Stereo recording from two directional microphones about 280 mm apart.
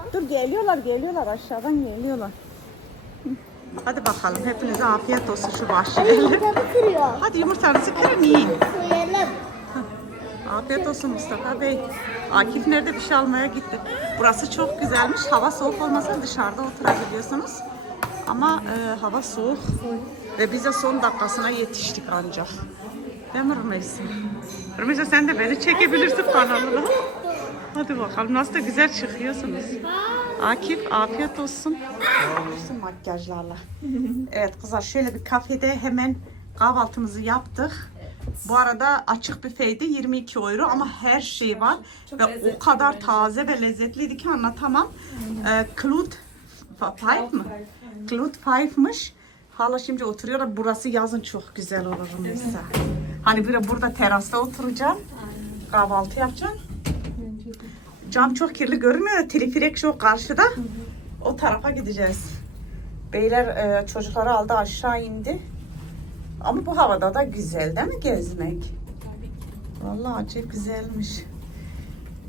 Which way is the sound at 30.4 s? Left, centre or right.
Centre.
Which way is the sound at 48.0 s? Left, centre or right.
Centre.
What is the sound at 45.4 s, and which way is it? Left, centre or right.
Speech, centre.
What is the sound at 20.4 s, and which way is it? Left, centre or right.
Speech, centre.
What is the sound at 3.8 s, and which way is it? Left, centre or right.
A woman's voice, centre.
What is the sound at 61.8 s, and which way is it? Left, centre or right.
Speech, centre.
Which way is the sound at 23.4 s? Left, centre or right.
Centre.